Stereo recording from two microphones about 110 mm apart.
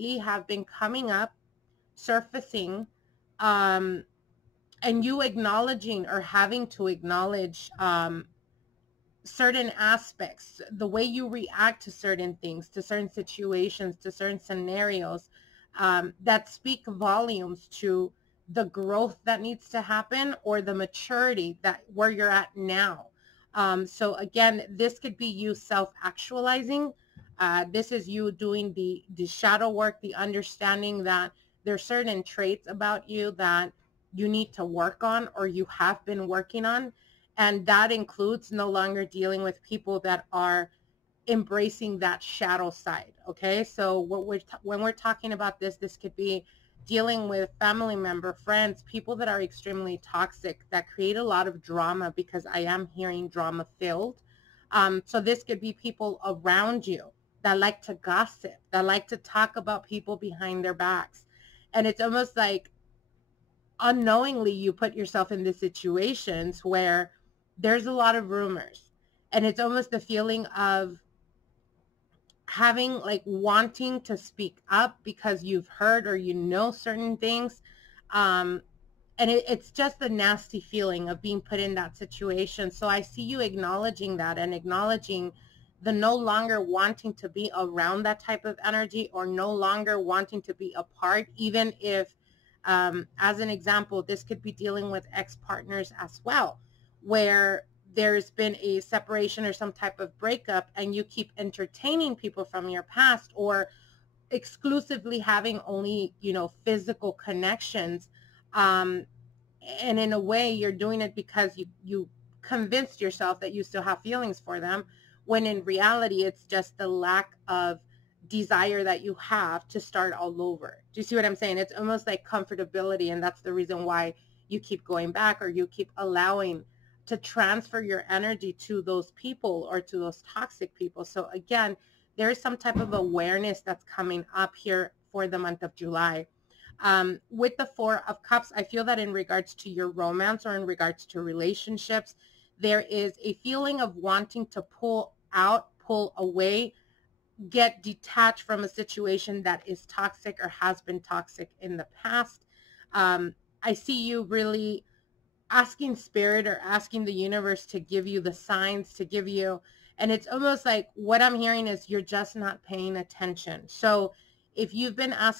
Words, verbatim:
have been coming up, surfacing, um, and you acknowledging or having to acknowledge um, certain aspects, the way you react to certain things, to certain situations, to certain scenarios, um, that speak volumes to the growth that needs to happen or the maturity that where you're at now. Um, so again, this could be you self-actualizing. Uh, this is you doing the, the shadow work, the understanding that there's certain traits about you that you need to work on or you have been working on. And that includes no longer dealing with people that are embracing that shadow side. Okay, so what we're when we're talking about this, this could be dealing with family member, friends, people that are extremely toxic, that create a lot of drama, because I am hearing drama filled. Um, so this could be people around you that like to gossip, that like to talk about people behind their backs. And it's almost like unknowingly you put yourself in these situations where there's a lot of rumors. And it's almost the feeling of having, like, wanting to speak up because you've heard or you know certain things. Um, and it, it's just the nasty feeling of being put in that situation. So I see you acknowledging that and acknowledging the no longer wanting to be around that type of energy or no longer wanting to be a part, even if, um, as an example, this could be dealing with ex-partners as well, where there's been a separation or some type of breakup and you keep entertaining people from your past or exclusively having only, you know, physical connections. Um, and in a way you're doing it because you, you convinced yourself that you still have feelings for them, when in reality it's just the lack of desire that you have to start all over. Do you see what I'm saying? It's almost like comfortability, and that's the reason why you keep going back or you keep allowing to transfer your energy to those people or to those toxic people. So again, there is some type of awareness that's coming up here for the month of July. Um, with the Four of Cups, I feel that in regards to your romance or in regards to relationships, there is a feeling of wanting to pull out, pull away, get detached from a situation that is toxic or has been toxic in the past. Um, I see you really asking spirit or asking the universe to give you the signs, to give you, and it's almost like what I'm hearing is you're just not paying attention. So if you've been asking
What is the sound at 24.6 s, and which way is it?
Speech, 25° right (ahead or behind).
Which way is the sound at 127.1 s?
15° right (ahead or behind).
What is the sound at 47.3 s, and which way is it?
Speech, 25° right (ahead or behind).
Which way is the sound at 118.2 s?
20° right (ahead or behind).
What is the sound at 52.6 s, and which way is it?
Speech, 25° right (ahead or behind).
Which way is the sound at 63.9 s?
20° right (ahead or behind).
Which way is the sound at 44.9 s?
20° right (ahead or behind).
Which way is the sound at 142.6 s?
20° right (ahead or behind).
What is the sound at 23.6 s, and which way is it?
Speech, 25° right (ahead or behind).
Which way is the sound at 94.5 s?
25° right (ahead or behind).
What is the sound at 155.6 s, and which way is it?
Speech, 20° right (ahead or behind).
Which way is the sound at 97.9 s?
25° right (ahead or behind).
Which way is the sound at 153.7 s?
25° right (ahead or behind).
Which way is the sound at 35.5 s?
20° right (ahead or behind).